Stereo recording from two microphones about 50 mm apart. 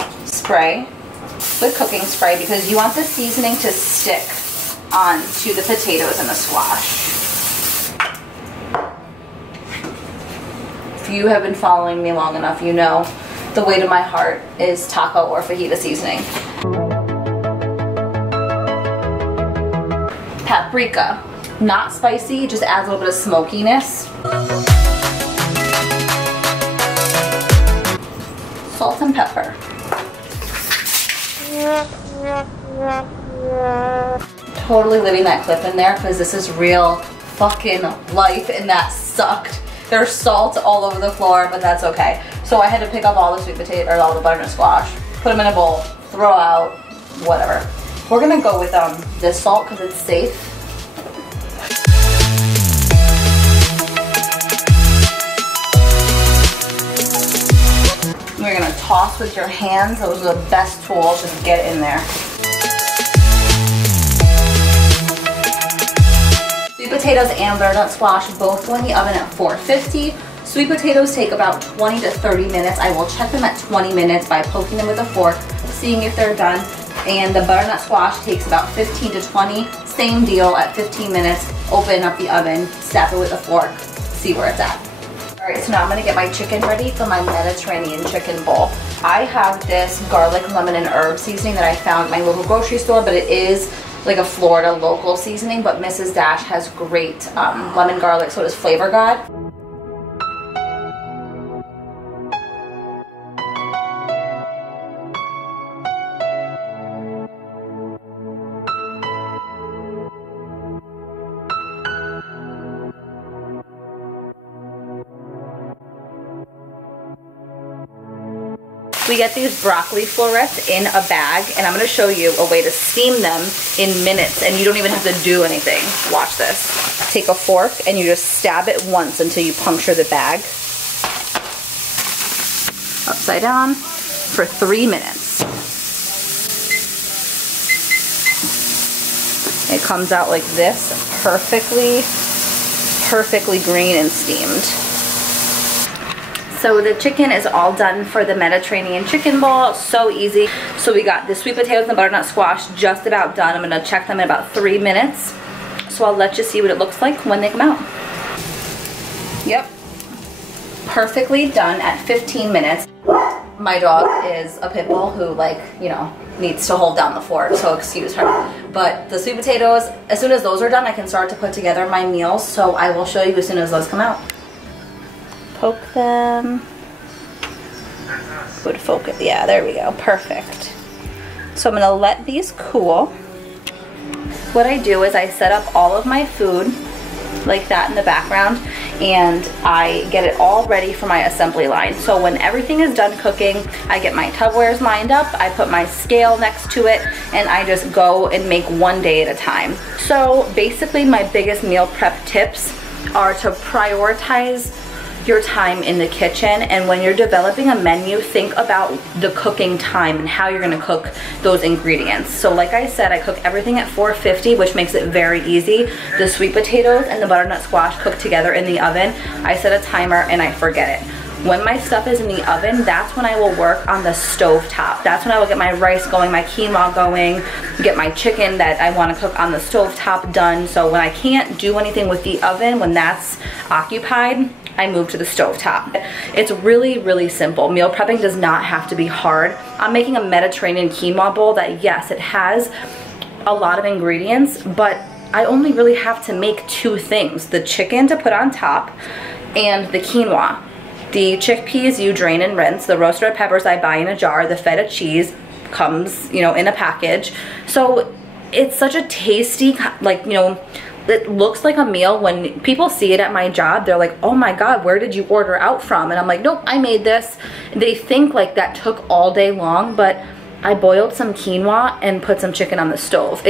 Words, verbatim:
spray with cooking spray because you want the seasoning to stick onto the potatoes and the squash. If you have been following me long enough, you know the way to my heart is taco or fajita seasoning. Paprika, not spicy, just adds a little bit of smokiness. Salt and pepper. Totally living that clip in there because this is real fucking life and that sucked. There's salt all over the floor, but that's okay. So I had to pick up all the sweet potato, or all the butternut squash, put them in a bowl, throw out, whatever. We're gonna go with um, this salt because it's safe. We're gonna toss with your hands. Those are the best tools, just get it in there. Sweet potatoes and butternut squash both go in the oven at four fifty. Sweet potatoes take about twenty to thirty minutes. I will check them at twenty minutes by poking them with a fork, seeing if they're done. And the butternut squash takes about fifteen to twenty. Same deal at fifteen minutes. Open up the oven, stab it with a fork, see where it's at. All right, so now I'm gonna get my chicken ready for my Mediterranean chicken bowl. I have this garlic, lemon, and herb seasoning that I found at my local grocery store, but it is like a Florida local seasoning, but Missus Dash has great um, lemon garlic, so does Flavor God. We get these broccoli florets in a bag, and I'm going to show you a way to steam them in minutes, and you don't even have to do anything. Watch this. Take a fork, and you just stab it once until you puncture the bag. Upside down for three minutes. It comes out like this, perfectly, perfectly green and steamed. So the chicken is all done for the Mediterranean chicken bowl. So easy. So we got the sweet potatoes and the butternut squash just about done. I'm gonna check them in about three minutes. So I'll let you see what it looks like when they come out. Yep. Perfectly done at fifteen minutes. My dog is a pit bull who, like, you know, needs to hold down the fort, so excuse her. But the sweet potatoes, as soon as those are done, I can start to put together my meals. So I will show you as soon as those come out. Poke them. Would focus. Yeah, there we go. Perfect. So I'm gonna let these cool. What I do is I set up all of my food like that in the background, and I get it all ready for my assembly line. So when everything is done cooking, I get my Tupperwares lined up, I put my scale next to it, and I just go and make one day at a time. So basically my biggest meal prep tips are to prioritize your time in the kitchen, and when you're developing a menu, think about the cooking time and how you're going to cook those ingredients. So like I said, I cook everything at four fifty, which makes it very easy. The sweet potatoes and the butternut squash cook together in the oven. I set a timer and I forget it. When my stuff is in the oven, that's when I will work on the stove top. That's when I will get my rice going, my quinoa going, get my chicken that I want to cook on the stove top done. So when I can't do anything with the oven, when that's occupied, I move to the stove top. It's really, really simple. Meal prepping does not have to be hard. I'm making a Mediterranean quinoa bowl that, yes, it has a lot of ingredients, but I only really have to make two things: the chicken to put on top and the quinoa. The chickpeas you drain and rinse. The roasted red peppers I buy in a jar. The feta cheese comes, you know, in a package. So it's such a tasty, like, you know, it looks like a meal. When people see it at my job, they're like, oh my God, where did you order out from? And I'm like, nope, I made this. They think like that took all day long, but I boiled some quinoa and put some chicken on the stove.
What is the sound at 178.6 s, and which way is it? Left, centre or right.
Speech, centre.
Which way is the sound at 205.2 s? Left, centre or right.
Centre.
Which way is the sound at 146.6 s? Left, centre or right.
Centre.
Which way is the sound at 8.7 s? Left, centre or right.
Centre.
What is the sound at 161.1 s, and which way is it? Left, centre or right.
A woman's voice, centre.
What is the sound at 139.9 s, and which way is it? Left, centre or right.
Sizzle, right.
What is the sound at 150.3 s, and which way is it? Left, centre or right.
Speech, centre.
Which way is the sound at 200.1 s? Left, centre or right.
Centre.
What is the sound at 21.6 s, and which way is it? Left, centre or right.
A woman's voice, centre.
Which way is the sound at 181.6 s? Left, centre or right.
Centre.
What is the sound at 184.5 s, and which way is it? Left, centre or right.
A woman's voice, centre.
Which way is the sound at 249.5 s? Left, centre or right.
Centre.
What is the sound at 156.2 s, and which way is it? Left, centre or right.
Speech, centre.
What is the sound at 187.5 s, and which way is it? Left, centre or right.
Speech, centre.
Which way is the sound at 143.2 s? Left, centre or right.
Centre.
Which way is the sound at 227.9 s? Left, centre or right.
Centre.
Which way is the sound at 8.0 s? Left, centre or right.
Centre.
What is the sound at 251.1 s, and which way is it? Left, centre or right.
A woman's voice, centre.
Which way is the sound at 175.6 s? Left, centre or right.
Centre.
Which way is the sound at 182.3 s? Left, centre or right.
Centre.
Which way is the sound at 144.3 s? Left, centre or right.
Right.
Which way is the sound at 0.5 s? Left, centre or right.
Centre.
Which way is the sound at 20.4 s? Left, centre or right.
Centre.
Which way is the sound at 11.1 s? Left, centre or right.
Centre.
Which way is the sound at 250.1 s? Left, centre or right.
Centre.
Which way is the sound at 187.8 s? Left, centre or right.
Centre.